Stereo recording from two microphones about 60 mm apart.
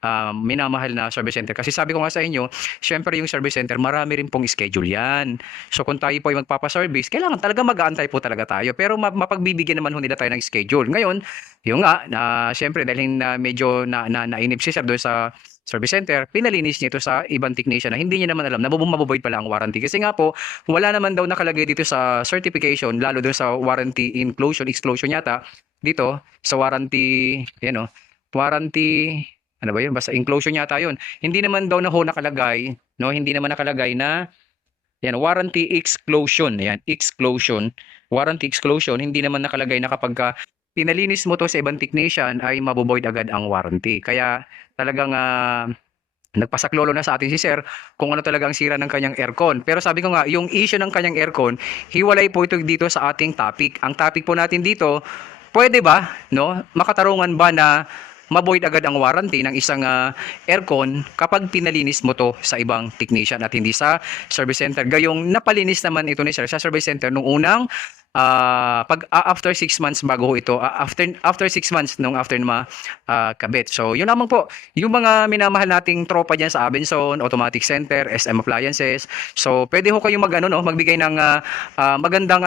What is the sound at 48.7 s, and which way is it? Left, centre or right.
Speech, right.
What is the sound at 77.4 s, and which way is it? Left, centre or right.
A man's voice, right.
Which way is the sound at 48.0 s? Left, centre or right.
Right.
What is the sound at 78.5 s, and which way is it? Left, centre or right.
A man's voice, right.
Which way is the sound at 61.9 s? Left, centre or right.
Centre.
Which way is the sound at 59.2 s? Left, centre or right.
Centre.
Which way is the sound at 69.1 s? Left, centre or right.
Centre.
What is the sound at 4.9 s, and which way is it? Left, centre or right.
Speech, centre.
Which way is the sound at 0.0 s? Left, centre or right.
Centre.